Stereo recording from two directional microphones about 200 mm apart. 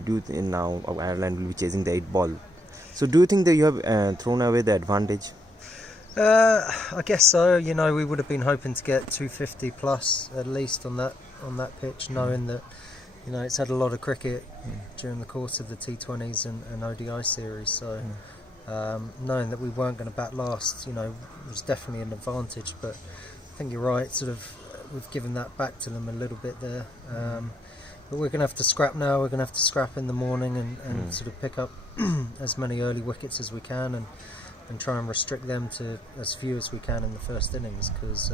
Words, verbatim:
Do you th- now Ireland will be chasing the eight ball. So do you think that you have uh, thrown away the advantage? Uh, I guess so. You know, we would have been hoping to get two fifty plus at least on that on that pitch, knowing mm. that, you know, it's had a lot of cricket mm. during the course of the T twenties and, and O D I series. So mm. um, knowing that we weren't going to bat last, you know, was definitely an advantage. But I think you're right. Sort of, we've given that back to them a little bit there. Um, mm. But we're going to have to scrap now. We're going to have to scrap in the morning and, and mm. sort of pick up as many early wickets as we can and and try and restrict them to as few as we can in the first innings, because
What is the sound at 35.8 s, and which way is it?
Speech, 25° left (ahead or behind).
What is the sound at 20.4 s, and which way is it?
Speech, 25° left (ahead or behind).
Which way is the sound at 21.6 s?
5° left (ahead or behind).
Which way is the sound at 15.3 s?
5° left (ahead or behind).